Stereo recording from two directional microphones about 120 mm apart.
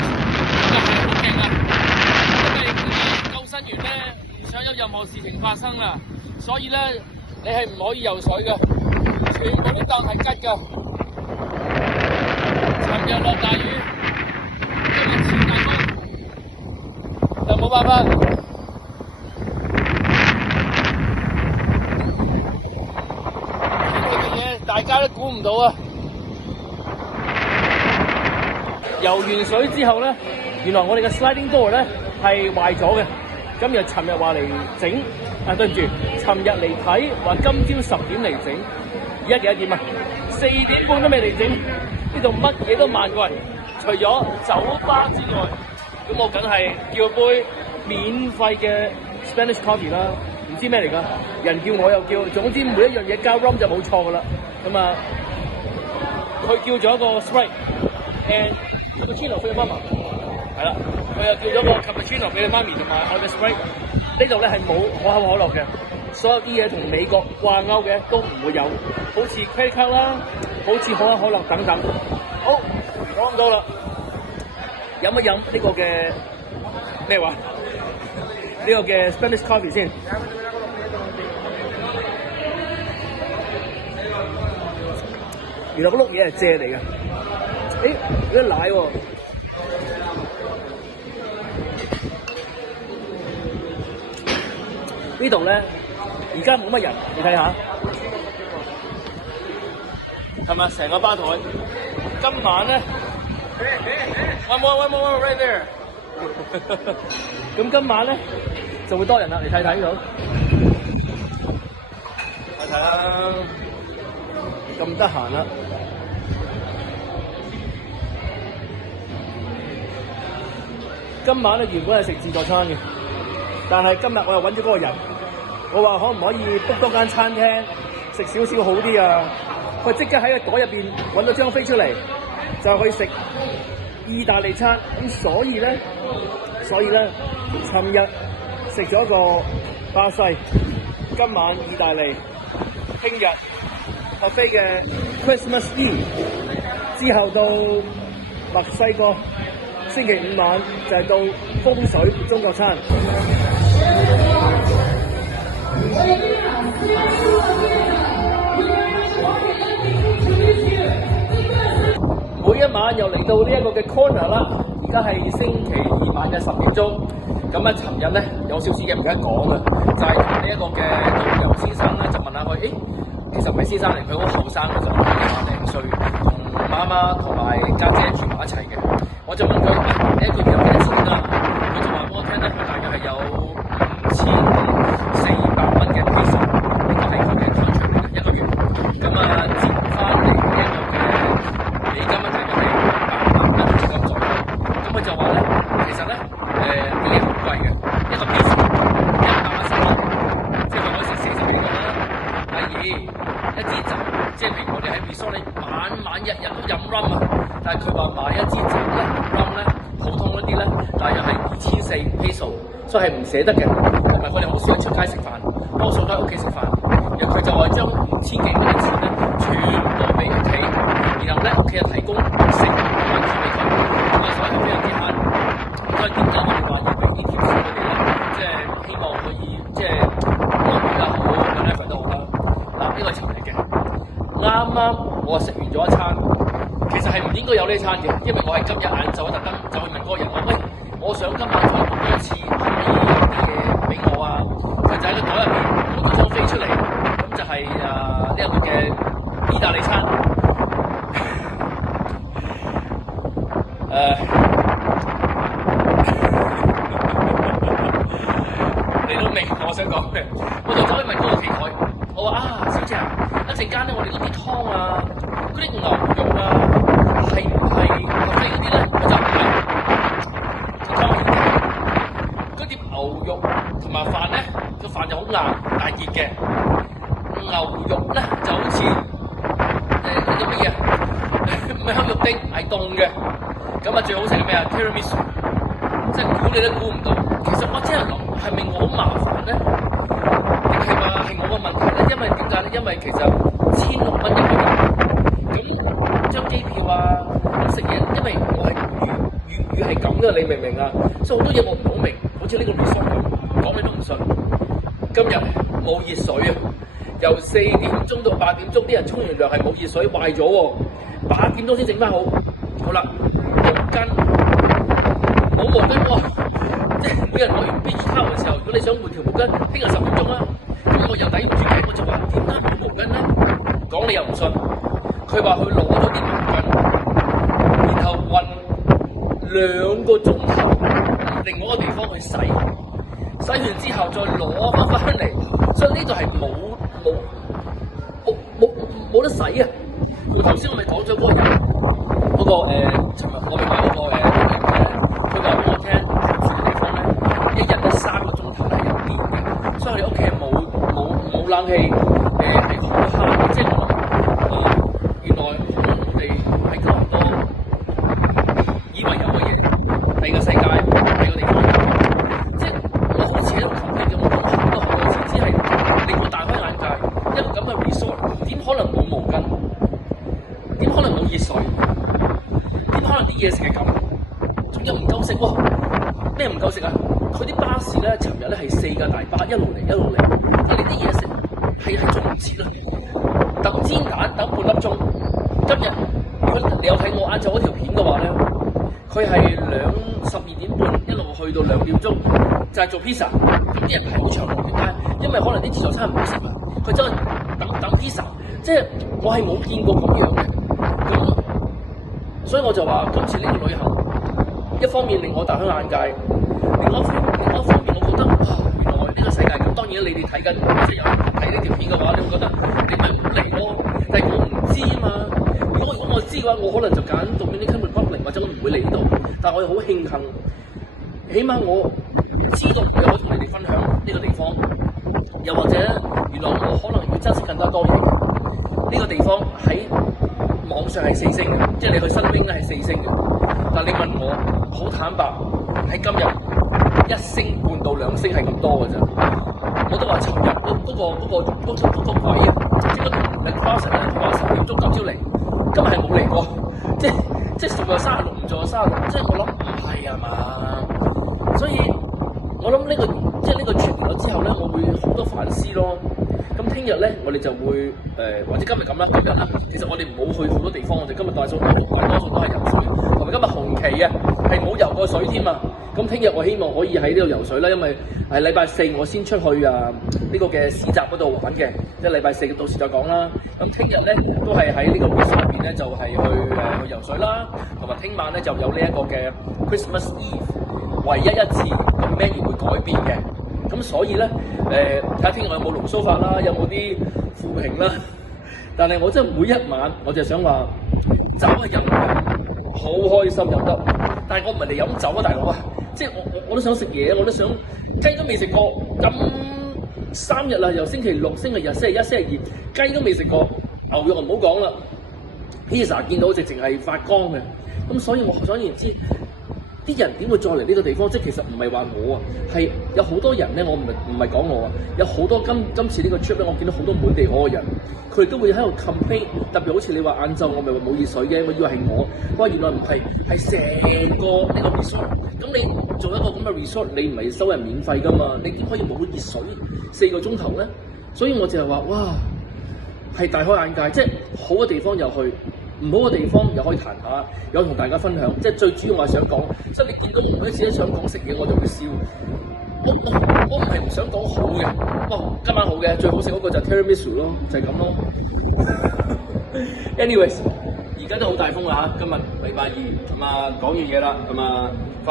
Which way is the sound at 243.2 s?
25° left (ahead or behind).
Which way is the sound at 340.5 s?
55° right (ahead or behind).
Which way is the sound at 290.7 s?
15° left (ahead or behind).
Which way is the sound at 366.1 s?
15° left (ahead or behind).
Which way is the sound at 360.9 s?
15° left (ahead or behind).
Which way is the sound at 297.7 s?
15° left (ahead or behind).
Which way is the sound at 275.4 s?
10° left (ahead or behind).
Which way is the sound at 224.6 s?
15° left (ahead or behind).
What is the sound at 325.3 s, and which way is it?
Speech, 20° left (ahead or behind).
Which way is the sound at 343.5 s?
15° left (ahead or behind).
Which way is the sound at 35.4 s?
20° left (ahead or behind).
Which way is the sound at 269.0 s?
15° left (ahead or behind).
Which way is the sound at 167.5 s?
20° left (ahead or behind).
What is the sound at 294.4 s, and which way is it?
Wind noise, 5° left (ahead or behind).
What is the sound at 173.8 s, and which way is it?
Speech, 15° left (ahead or behind).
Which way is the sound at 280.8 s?
10° left (ahead or behind).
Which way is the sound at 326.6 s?
15° left (ahead or behind).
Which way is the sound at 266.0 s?
5° left (ahead or behind).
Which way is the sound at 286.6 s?
Centre (ahead or behind).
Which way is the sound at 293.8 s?
15° left (ahead or behind).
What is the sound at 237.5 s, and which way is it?
Speech, 25° left (ahead or behind).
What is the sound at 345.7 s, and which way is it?
Wind noise, 15° left (ahead or behind).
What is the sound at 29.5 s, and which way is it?
A man's voice, 15° left (ahead or behind).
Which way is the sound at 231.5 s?
15° left (ahead or behind).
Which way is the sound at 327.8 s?
15° left (ahead or behind).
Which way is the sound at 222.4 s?
Centre (ahead or behind).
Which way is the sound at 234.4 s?
15° left (ahead or behind).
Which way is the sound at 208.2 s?
15° left (ahead or behind).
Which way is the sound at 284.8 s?
15° left (ahead or behind).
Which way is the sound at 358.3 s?
10° left (ahead or behind).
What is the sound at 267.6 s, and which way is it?
Wind noise, 20° left (ahead or behind).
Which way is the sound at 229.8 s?
10° left (ahead or behind).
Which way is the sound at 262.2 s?
15° left (ahead or behind).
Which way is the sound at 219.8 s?
10° left (ahead or behind).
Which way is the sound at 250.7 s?
10° left (ahead or behind).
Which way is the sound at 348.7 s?
15° left (ahead or behind).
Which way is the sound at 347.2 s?
10° left (ahead or behind).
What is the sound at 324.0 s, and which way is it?
Speech, 20° left (ahead or behind).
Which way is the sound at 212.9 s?
15° left (ahead or behind).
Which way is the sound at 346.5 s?
15° left (ahead or behind).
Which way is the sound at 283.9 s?
20° left (ahead or behind).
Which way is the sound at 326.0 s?
15° left (ahead or behind).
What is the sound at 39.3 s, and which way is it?
Speech, 15° left (ahead or behind).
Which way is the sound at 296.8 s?
15° left (ahead or behind).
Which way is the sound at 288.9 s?
15° left (ahead or behind).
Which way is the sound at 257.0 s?
10° left (ahead or behind).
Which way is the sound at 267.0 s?
25° left (ahead or behind).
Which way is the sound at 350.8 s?
15° left (ahead or behind).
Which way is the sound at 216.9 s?
15° left (ahead or behind).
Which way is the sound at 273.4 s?
10° left (ahead or behind).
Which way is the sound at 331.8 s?
20° left (ahead or behind).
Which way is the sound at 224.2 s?
10° left (ahead or behind).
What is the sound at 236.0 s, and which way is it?
Speech, 15° left (ahead or behind).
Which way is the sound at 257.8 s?
10° left (ahead or behind).